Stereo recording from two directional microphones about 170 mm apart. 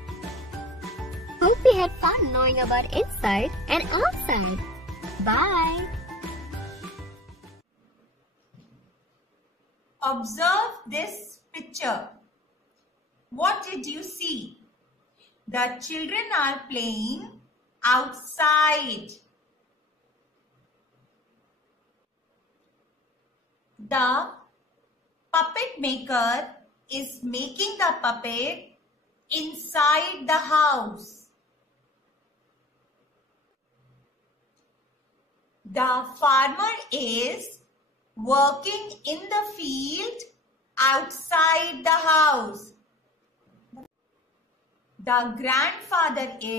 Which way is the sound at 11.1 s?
20° right (ahead or behind).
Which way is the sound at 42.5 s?
Centre (ahead or behind).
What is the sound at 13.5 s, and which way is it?
Speech, centre (ahead or behind).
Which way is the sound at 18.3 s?
10° left (ahead or behind).